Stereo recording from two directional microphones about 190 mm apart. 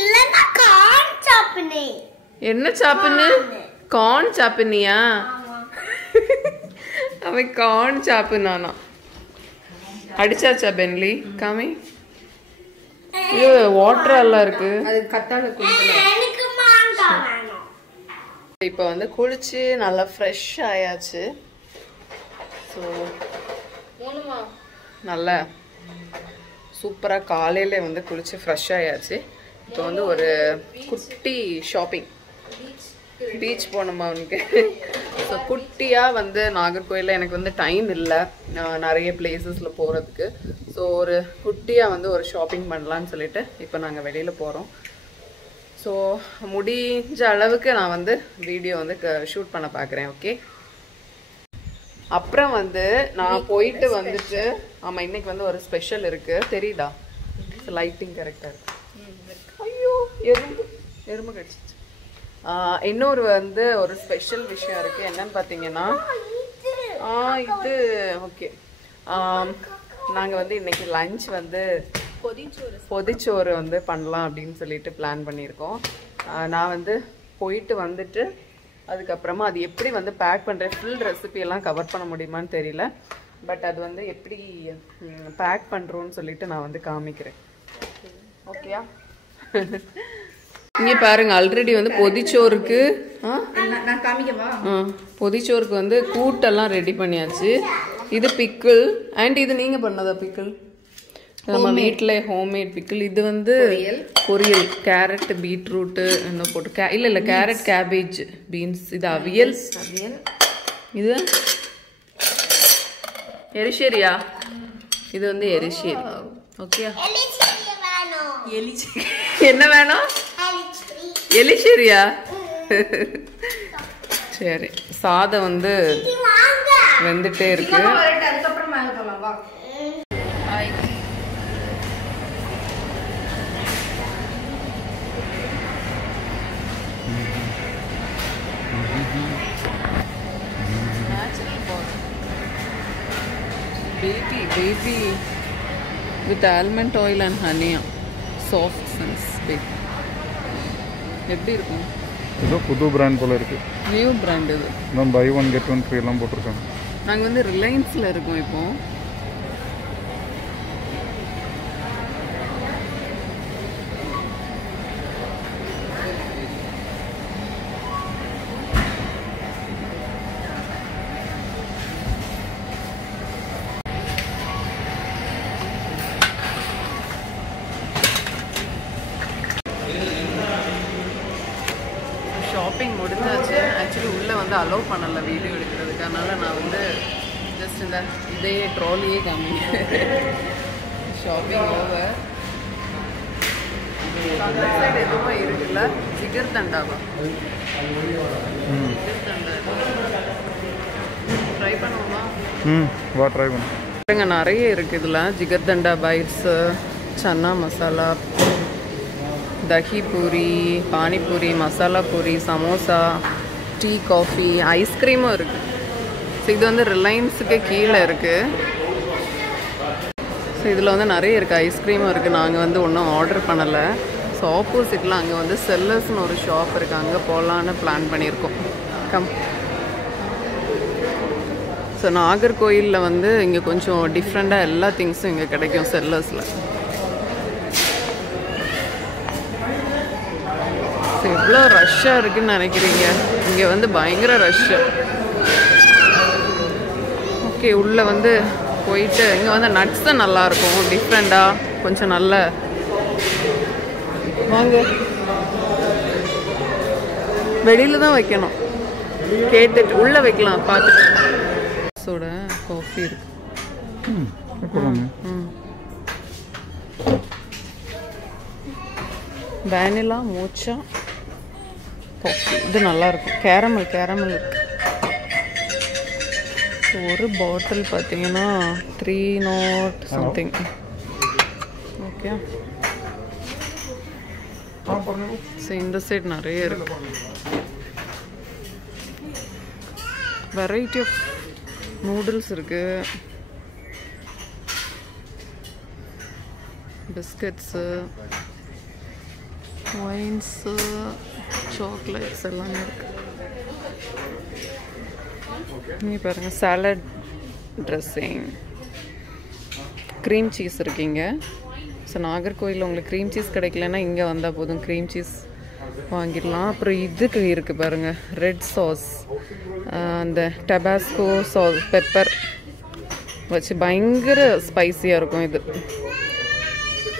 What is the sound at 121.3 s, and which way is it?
A woman's voice, 5° right (ahead or behind).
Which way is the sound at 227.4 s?
5° right (ahead or behind).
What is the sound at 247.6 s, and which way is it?
Speech, 5° left (ahead or behind).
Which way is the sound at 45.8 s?
5° left (ahead or behind).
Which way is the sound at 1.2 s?
5° left (ahead or behind).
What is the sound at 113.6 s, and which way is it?
Dishes, 10° right (ahead or behind).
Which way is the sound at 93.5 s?
65° left (ahead or behind).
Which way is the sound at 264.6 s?
55° right (ahead or behind).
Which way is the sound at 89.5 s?
10° left (ahead or behind).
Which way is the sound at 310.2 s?
Centre (ahead or behind).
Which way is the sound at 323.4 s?
Centre (ahead or behind).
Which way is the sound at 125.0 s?
5° right (ahead or behind).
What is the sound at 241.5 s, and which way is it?
Speech, centre (ahead or behind).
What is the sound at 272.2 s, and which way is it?
Speech, 55° left (ahead or behind).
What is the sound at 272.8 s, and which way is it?
Music, 5° right (ahead or behind).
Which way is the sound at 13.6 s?
Centre (ahead or behind).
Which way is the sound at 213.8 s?
20° left (ahead or behind).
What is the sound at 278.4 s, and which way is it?
Music, centre (ahead or behind).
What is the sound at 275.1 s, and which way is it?
Music, 50° left (ahead or behind).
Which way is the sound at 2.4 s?
Centre (ahead or behind).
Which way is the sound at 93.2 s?
15° left (ahead or behind).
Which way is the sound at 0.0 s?
55° left (ahead or behind).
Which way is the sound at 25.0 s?
Centre (ahead or behind).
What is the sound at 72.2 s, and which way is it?
A woman's voice, 5° right (ahead or behind).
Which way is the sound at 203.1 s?
15° left (ahead or behind).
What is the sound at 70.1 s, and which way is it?
Speech, 10° left (ahead or behind).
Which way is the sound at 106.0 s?
5° left (ahead or behind).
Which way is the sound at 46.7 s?
Centre (ahead or behind).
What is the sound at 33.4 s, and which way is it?
Speech, 5° right (ahead or behind).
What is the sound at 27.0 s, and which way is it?
Speech, centre (ahead or behind).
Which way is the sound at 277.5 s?
45° left (ahead or behind).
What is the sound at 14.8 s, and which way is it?
Speech, 15° right (ahead or behind).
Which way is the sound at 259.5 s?
10° left (ahead or behind).